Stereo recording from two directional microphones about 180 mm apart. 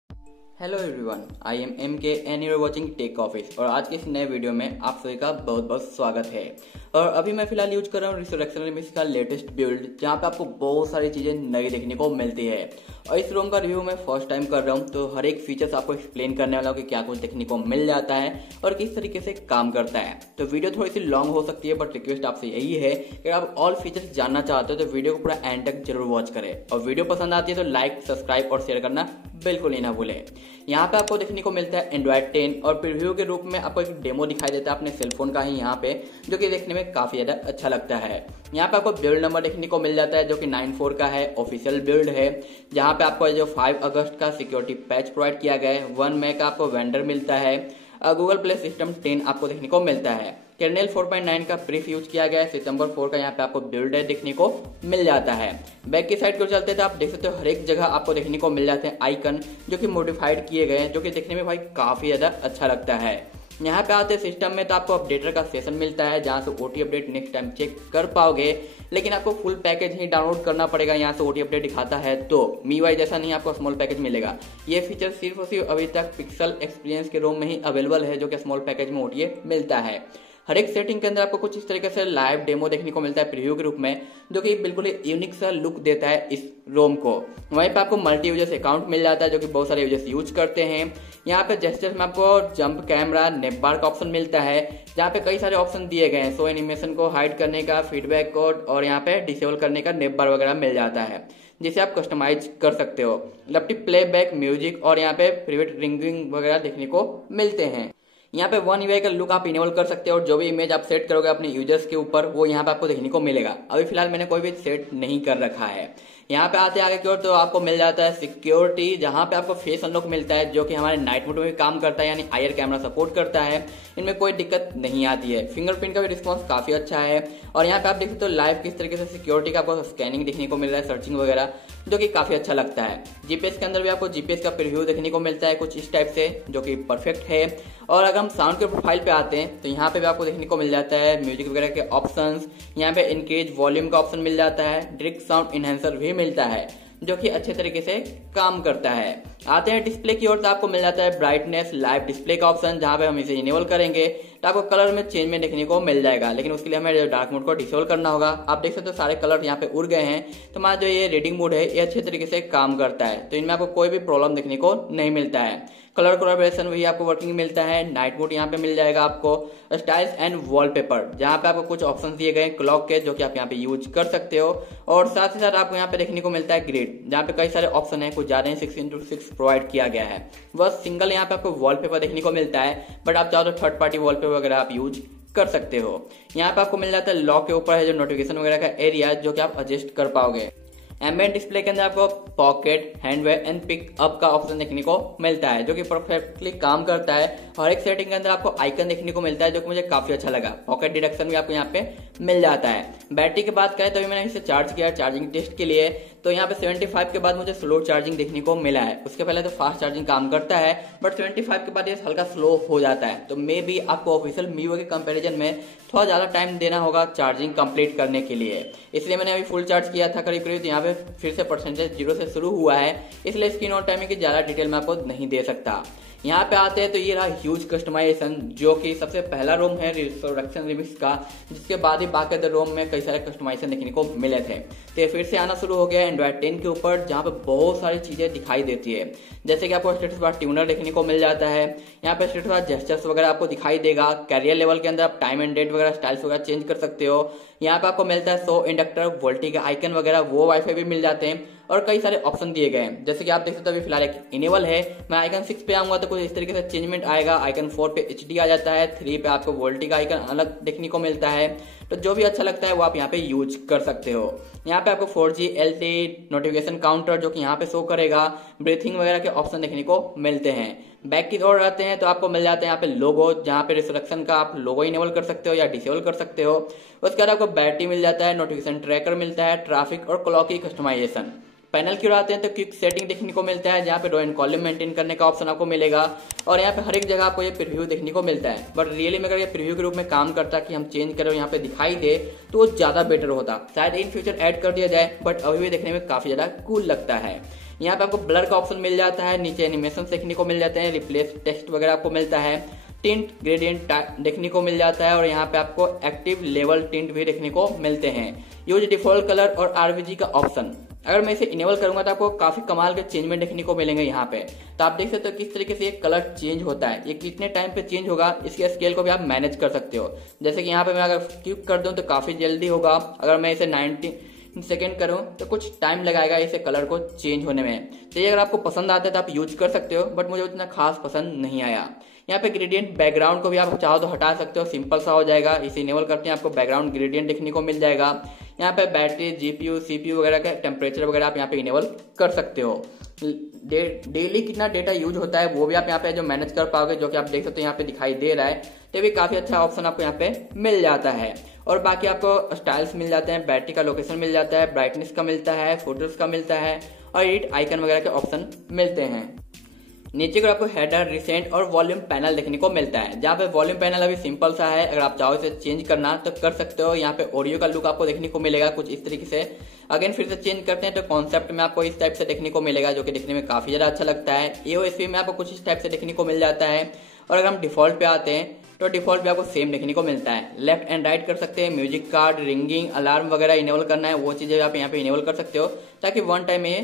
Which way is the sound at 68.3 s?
35° left (ahead or behind).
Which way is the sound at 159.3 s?
30° left (ahead or behind).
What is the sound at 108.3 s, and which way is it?
A man's voice, 35° left (ahead or behind).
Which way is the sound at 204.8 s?
35° left (ahead or behind).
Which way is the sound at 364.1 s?
35° left (ahead or behind).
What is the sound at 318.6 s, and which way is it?
Speech, 35° left (ahead or behind).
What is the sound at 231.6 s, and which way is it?
A man's voice, 25° left (ahead or behind).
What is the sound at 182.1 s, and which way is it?
Speech, 40° left (ahead or behind).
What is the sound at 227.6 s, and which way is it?
A man's voice, 40° left (ahead or behind).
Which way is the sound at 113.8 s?
35° left (ahead or behind).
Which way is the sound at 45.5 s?
30° left (ahead or behind).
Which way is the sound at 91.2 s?
35° left (ahead or behind).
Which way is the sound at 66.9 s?
35° left (ahead or behind).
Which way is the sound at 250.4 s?
30° left (ahead or behind).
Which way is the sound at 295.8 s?
35° left (ahead or behind).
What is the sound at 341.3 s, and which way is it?
A man's voice, 30° left (ahead or behind).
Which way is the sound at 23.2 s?
40° left (ahead or behind).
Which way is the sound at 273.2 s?
35° left (ahead or behind).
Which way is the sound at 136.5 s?
40° left (ahead or behind).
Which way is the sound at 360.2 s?
40° left (ahead or behind).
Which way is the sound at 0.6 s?
20° left (ahead or behind).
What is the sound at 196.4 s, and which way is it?
Speech, 20° left (ahead or behind).